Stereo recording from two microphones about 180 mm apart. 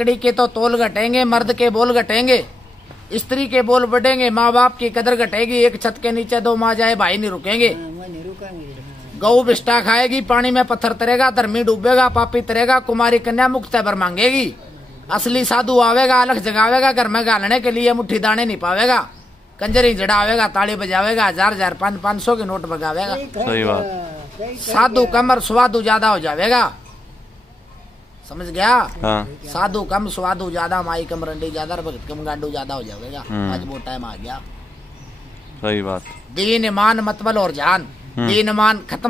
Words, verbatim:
लकड़ी के तो तोल घटेंगे, मर्द के बोल घटेंगे, स्त्री के बोल बढ़ेंगे, माँ बाप की कदर घटेगी। एक छत के नीचे दो माँ जाए भाई नहीं रुकेंगे। गऊ बिष्टा खाएगी, पानी में पत्थर तरेगा, धर्मी डूबेगा, पापी तरेगा, कुमारी कन्या मुक्त भर मांगेगी। असली साधु आवेगा, अलग जगावेगा, घर में गालने के लिए मुट्ठी दाने नहीं पावेगा, कंजरी जड़ावेगा, ताली बजावेगा, हजार हजार पाँच पाँच सौ के नोट बगावेगा। सही बात। साधु कम और स्वादु ज्यादा हो जाएगा, समझ गया? हाँ। साधु कम स्वादु ज्यादा, माई कम रंडी ज्यादा, भगत कम गांडू ज्यादा हो जाएगा। आज वो टाइम आ गया। सही बात। दीन मान मतबल और जान, दीन मान खत्म।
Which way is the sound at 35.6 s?
10° left (ahead or behind).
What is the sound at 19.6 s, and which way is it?
Speech, 5° left (ahead or behind).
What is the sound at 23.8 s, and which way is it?
Speech, 40° right (ahead or behind).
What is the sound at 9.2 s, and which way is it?
Speech, 5° left (ahead or behind).